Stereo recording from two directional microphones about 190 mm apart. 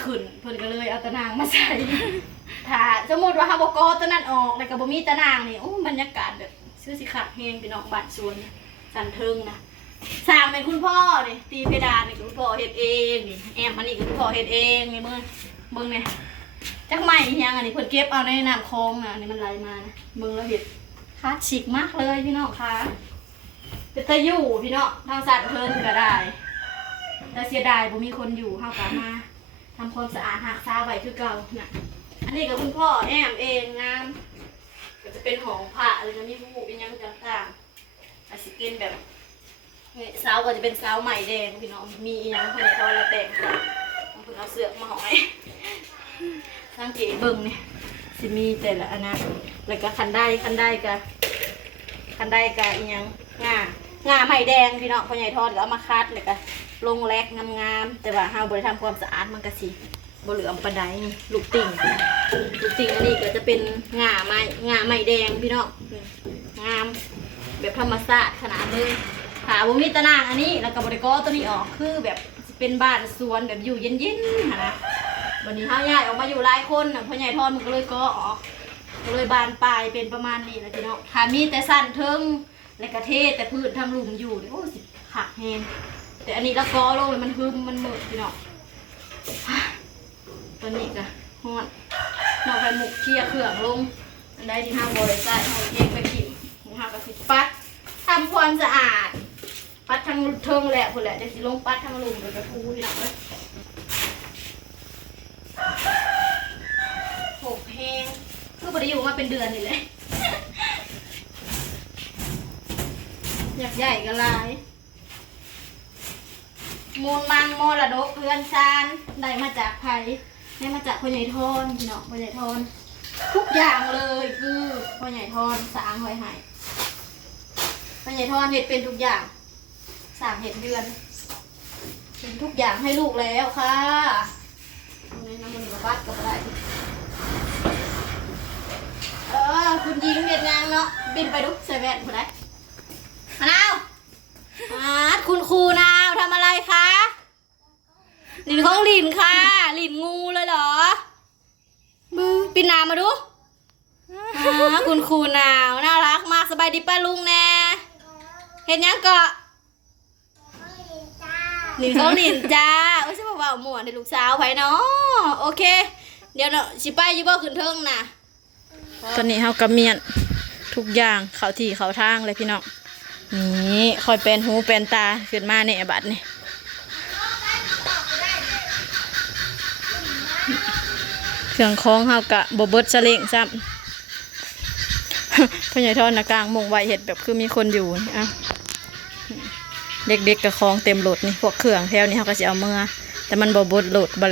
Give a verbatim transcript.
ขึ้นเพิ่นก็เลยเอาตะนางมาใส่ถ้าสมมติว่าเฮาบ่กอตะนั้นออกแล้วก็บ่มีตะนางนี่โอ้บรรยากาศแบบชื่อสิคักแฮงพี่น้องบ้านสวนสันเทิงนะสร้างเป็นคุณพ่อนี่ตีเพดานนี่คุณพ่อเฮ็ดเองนี่แอมอันนี้คุณพ่อเฮ็ดเองนี่มึงเบิ่งนี่จักใหม่ยังอันนี้เพิ่นเก็บเอาในน้ำคลองน่ะนี่มันไหลมานะเบิ่งแล้วเฮ็ดคลาสสิกมากเลยพี่น้องค่ะเป็นตะอยู่พี่น้องทางสันเทิงก็ได้แต่เสียดายบ่มีคนอยู่เฮาก็มาทำความสะอาดรักษาไว้คือเก่าน่ะอันนี้ก็คุณพ่อแอมเองงามก็จะเป็นหอผ้าเลยจะมีหูเป็นยังต่างๆอาจจะเป็นแบบเสาก็จะเป็นเสาใหม่แดงพี่น้องมียังภายในเขาแล้วแต่งค่ะเพิ่งเอาเสือกมาหอยสังเกตเบิ่งนี่สิมีแต่ละอันนั้นแล้วก็คันได้คันได้กับคันได้กับอีหยังง่าง่าใหม่แดงพี่น้องพ่อใหญ่ทอดแล้วเอามาคัดเลยก็ลงแลกงามๆแต่ว่าเฮาบ่ได้ทำความสะอาดมันก็สิบ่เหลือมปานใดนี่ลูกติ่งลูกติ่งอันนี้ก็จะเป็นง่าไม้ง่าไม้แดงพี่น้องงามแบบธรรมชาติขนาดเลยหาบ่มีตะนางอันนี้แล้วก็บ่ได้ก่อตัวนี้ออกคือแบบเป็นบ้านสวนแบบอยู่เย็นๆหั่นนะวันนี้เฮาย้ายออกมาอยู่หลายคนน่ะพ่อใหญ่ทอดมันก็เลยก่อออกก็เลยบานปลายเป็นประมาณนี้แหละพี่น้องถ้ามีแต่สั้นเทิงแล้วก็เทแต่พืชทำหลุมอยู่โอ้สิหักแฮงแต่อันนี้ละก่อลงมันหึมมันมืดพี่น้องตอนนี้ก็ฮอดนอกไปหมุกเคี่ยเครื่องลงอันใดที่ห้ามบริษัทเอาเองไปกินห้ามกระสิปัดทำความสะอาดปัดทั้งเทิงแหละคนแหละจะสิลงปัดทั้งลุมเลยกระทูพี่น้องเลยหกแห้งคือพอดีอยู่มาเป็นเดือนนี่เลยอยากใหญ่ก็ลายมูลมังมรดกเพื่อนชานได้มาจากไผ่ได้มาจากพ่อใหญ่ทอนพี่น้องพ่อใหญ่ทอนทุกอย่างเลยคือพ่อใหญ่ทอนสร้างไว้ให้พ่อใหญ่ทอนเห็ดเป็นทุกอย่างสร้างเห็ดเดือนเป็นทุกอย่างให้ลูกแล้วค่ะตรงนี้น้ำมันกระบัดกับอะไรเออคุณยิ้มเห็ดงานเนาะบินไปดูเซเว่นคนไหนมะนาวอาคุณครูนาวทำอะไรคะหลินของหลินค่ะหลินงูเลยเหรอมือปิดน้ำมาดูอาคุณครูนาวน่ารักมากสบายดีป้าลุงแน่เห็นยังเกาะหลินของหลินจ้าโอ้ยฉันบอกว่าหมวนในลูกสาวไปเนาะโอเคเดี๋ยวเนาะชิป้ายยูบ่ขึ้นเทิงนะตอนนี้เฮากระเมียนทุกอย่างเขาที่เขาทางเลยพี่น้องนี่คอยเป็นหูเป็นตาขึ้นมาเนี่ยบัดนี่เครื่องคล้องเฮากะบ่เบิดสะเล่งซ้ำพ่อใหญ่ทอดนะกลางมงไว้เห็ดแบบคือมีคนอยู่อ่ะเด็กๆกับคล้องเต็มรถนี่พวกเครื่องแถวนี้เฮาก็สิเอาเมื่อแต่มันบ่เบิดรถ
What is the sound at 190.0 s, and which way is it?
Speech, 5° left (ahead or behind).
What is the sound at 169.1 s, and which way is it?
Speech, 10° left (ahead or behind).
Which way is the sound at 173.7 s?
25° left (ahead or behind).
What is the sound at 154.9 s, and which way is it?
A woman's voice, 25° left (ahead or behind).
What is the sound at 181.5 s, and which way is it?
Speech, 25° left (ahead or behind).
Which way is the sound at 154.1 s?
Centre (ahead or behind).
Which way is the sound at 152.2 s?
30° left (ahead or behind).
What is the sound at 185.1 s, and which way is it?
Speech, 15° left (ahead or behind).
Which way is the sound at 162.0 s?
30° left (ahead or behind).